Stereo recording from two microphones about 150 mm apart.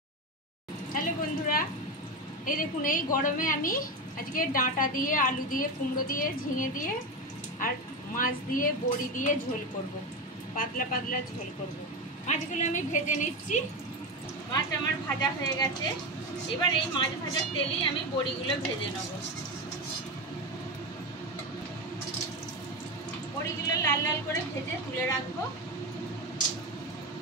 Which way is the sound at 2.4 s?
65° left (ahead or behind).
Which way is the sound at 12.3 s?
55° left (ahead or behind).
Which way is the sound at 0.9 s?
70° left (ahead or behind).